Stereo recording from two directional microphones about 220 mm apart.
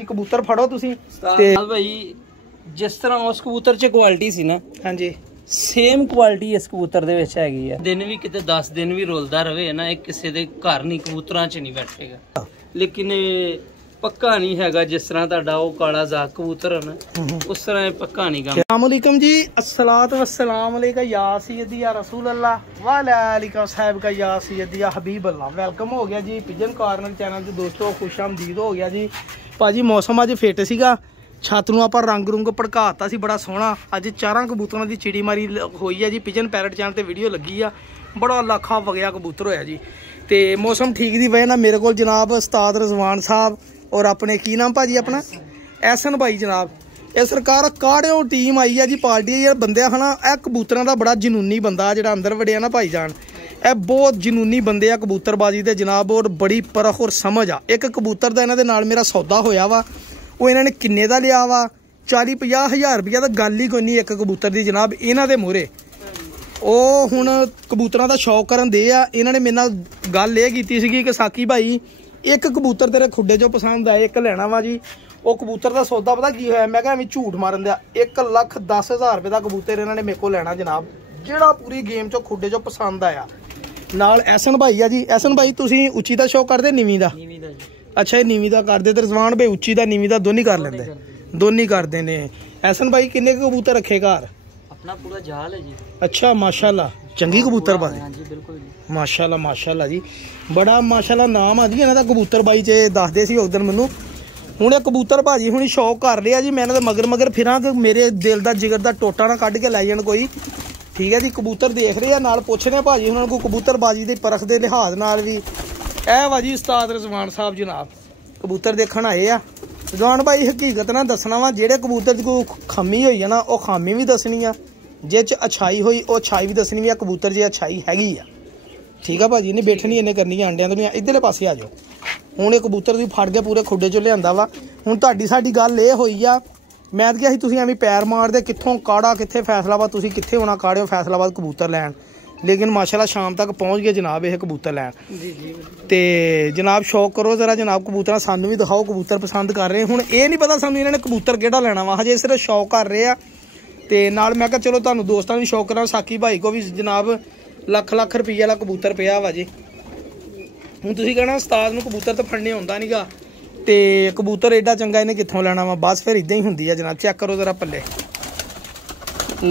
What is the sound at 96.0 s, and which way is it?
Speech, 35° right (ahead or behind).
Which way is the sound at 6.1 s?
15° right (ahead or behind).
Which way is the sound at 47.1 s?
25° right (ahead or behind).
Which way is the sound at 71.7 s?
15° left (ahead or behind).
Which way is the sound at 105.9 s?
5° right (ahead or behind).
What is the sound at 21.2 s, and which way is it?
Speech, 15° right (ahead or behind).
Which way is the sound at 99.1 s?
30° right (ahead or behind).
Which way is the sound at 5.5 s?
35° right (ahead or behind).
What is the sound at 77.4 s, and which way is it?
Speech, 20° right (ahead or behind).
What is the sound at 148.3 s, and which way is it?
Speech, 15° right (ahead or behind).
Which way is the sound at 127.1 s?
15° right (ahead or behind).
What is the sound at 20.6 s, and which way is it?
Speech, 15° right (ahead or behind).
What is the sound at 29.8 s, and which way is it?
Speech, 5° left (ahead or behind).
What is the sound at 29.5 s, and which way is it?
Speech, 20° right (ahead or behind).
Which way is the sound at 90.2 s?
10° right (ahead or behind).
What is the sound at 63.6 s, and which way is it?
Speech, 15° right (ahead or behind).